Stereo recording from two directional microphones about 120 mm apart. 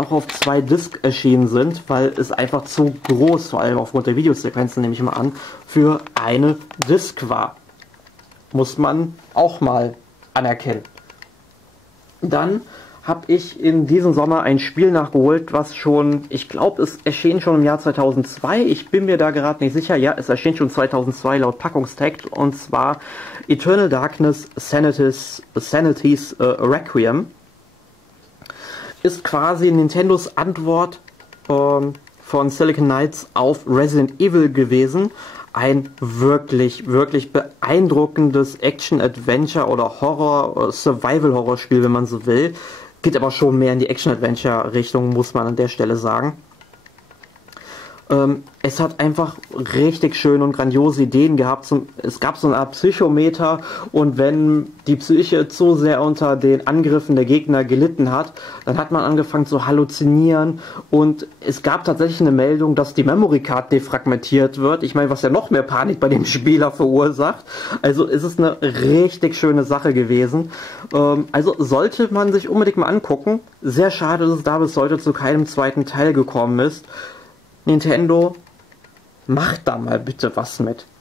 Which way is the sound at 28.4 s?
30° left (ahead or behind).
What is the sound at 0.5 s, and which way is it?
Speech, 35° left (ahead or behind).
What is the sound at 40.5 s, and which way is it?
Speech, 30° left (ahead or behind).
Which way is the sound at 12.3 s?
30° left (ahead or behind).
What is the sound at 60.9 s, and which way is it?
Speech, 35° left (ahead or behind).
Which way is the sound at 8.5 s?
35° left (ahead or behind).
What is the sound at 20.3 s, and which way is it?
Speech, 10° left (ahead or behind).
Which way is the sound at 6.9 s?
35° left (ahead or behind).